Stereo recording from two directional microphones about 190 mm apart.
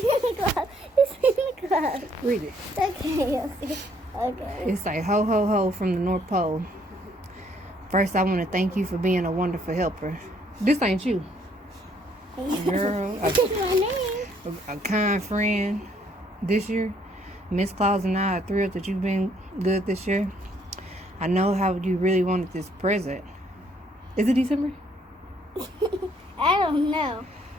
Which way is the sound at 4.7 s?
40° right (ahead or behind).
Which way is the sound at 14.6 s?
40° right (ahead or behind).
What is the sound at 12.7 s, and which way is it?
A woman's voice, 40° right (ahead or behind).